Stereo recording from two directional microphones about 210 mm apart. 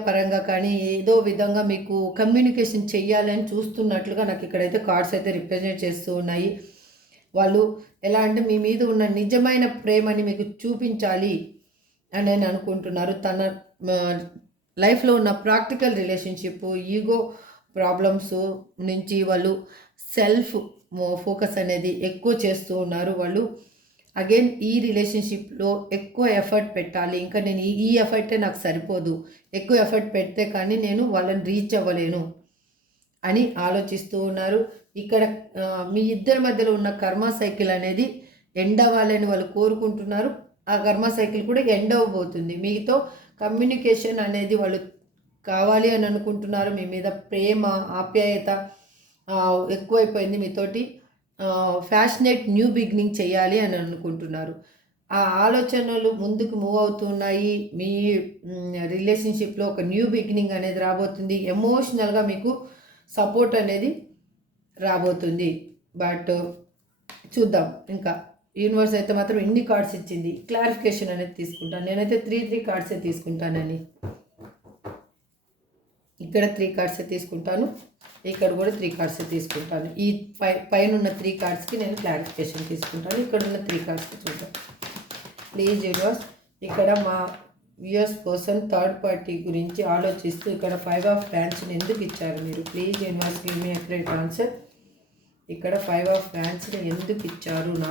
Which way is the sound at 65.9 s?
45° right (ahead or behind).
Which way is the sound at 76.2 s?
45° right (ahead or behind).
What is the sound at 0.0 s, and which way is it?
Speech, 45° right (ahead or behind).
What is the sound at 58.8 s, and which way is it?
A woman's voice, 40° right (ahead or behind).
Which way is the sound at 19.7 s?
45° right (ahead or behind).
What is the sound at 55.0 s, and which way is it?
Speech, 40° right (ahead or behind).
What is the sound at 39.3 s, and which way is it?
Speech, 45° right (ahead or behind).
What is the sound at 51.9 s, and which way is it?
Speech, 40° right (ahead or behind).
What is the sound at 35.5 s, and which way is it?
Speech, 40° right (ahead or behind).